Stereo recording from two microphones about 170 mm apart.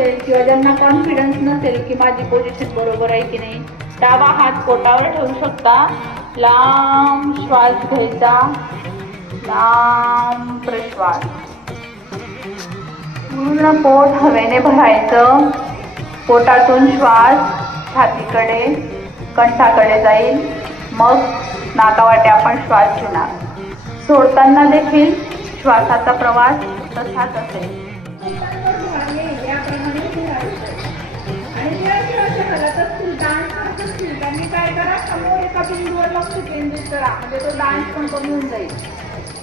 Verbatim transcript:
किंवा ज्यांना कॉन्फिडन्स नसेल की माझी पोझिशन बरोबर आहे की नाही, डावा हात पोटावर ठेवू शकता. लांब श्वास घ्यायचा, लांब प्रश्वास. पूर्ण पोट हवेने भरायचं. पोटातून श्वास छातीकडे कंठाकडे जाईल, मग नाकावाटे आपण श्वास घेणार. सोडताना देखील श्वासाचा प्रवास तसाच असेल. काय करा, समोर एका बिंदूवर लक्ष केंद्रित करा, म्हणजे तो डान्स पण कमी होऊन जाईल.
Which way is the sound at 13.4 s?
Centre (ahead or behind).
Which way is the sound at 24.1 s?
5° right (ahead or behind).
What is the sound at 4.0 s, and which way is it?
Speech, 40° right (ahead or behind).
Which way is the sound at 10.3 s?
Centre (ahead or behind).